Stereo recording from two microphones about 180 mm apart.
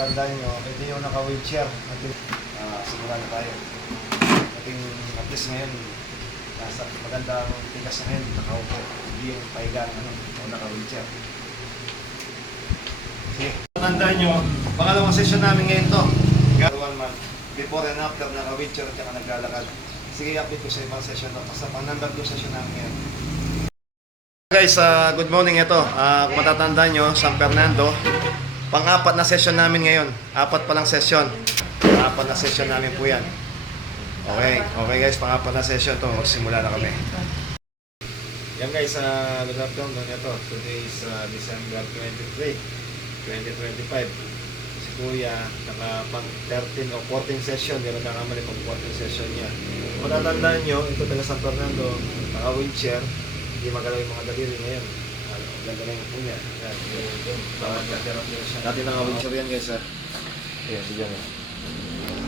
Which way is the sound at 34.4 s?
15° right (ahead or behind).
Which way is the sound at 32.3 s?
15° right (ahead or behind).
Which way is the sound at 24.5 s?
10° right (ahead or behind).